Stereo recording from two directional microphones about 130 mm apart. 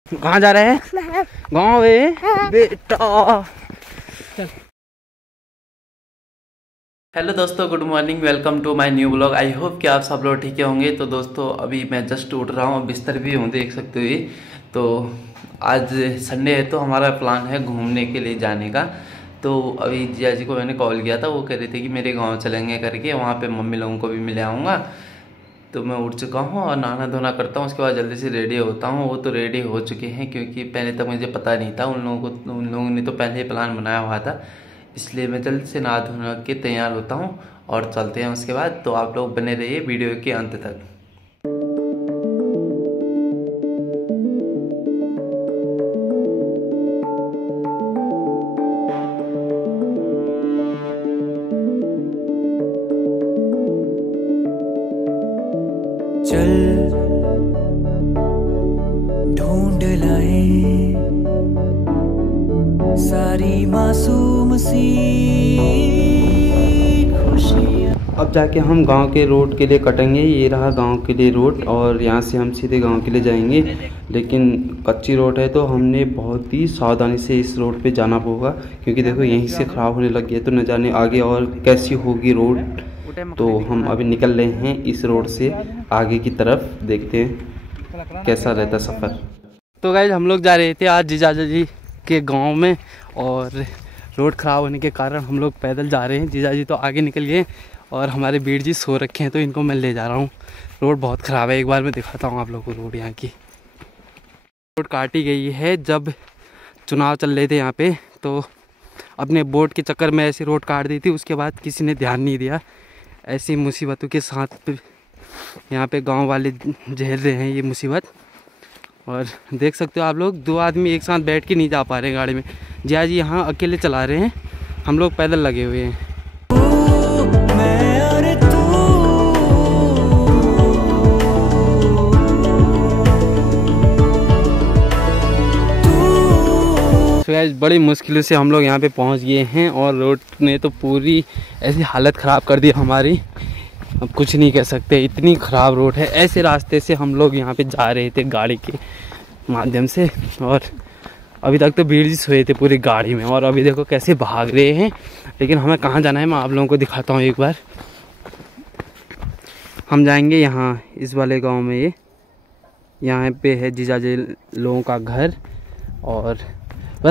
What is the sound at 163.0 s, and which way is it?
Speech, 10° right (ahead or behind).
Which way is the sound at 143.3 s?
40° right (ahead or behind).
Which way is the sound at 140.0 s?
10° right (ahead or behind).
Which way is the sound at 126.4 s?
Centre (ahead or behind).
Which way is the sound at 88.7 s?
10° left (ahead or behind).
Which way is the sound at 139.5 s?
25° right (ahead or behind).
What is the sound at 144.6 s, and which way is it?
Speech, 15° right (ahead or behind).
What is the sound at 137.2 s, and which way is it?
Speech, 25° right (ahead or behind).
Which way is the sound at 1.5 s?
10° right (ahead or behind).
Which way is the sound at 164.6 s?
25° right (ahead or behind).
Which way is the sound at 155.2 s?
15° right (ahead or behind).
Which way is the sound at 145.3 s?
30° right (ahead or behind).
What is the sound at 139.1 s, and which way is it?
Speech, 40° right (ahead or behind).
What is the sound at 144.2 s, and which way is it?
Speech, 40° right (ahead or behind).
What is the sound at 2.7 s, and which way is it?
Speech, 15° right (ahead or behind).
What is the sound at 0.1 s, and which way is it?
Speech, 10° right (ahead or behind).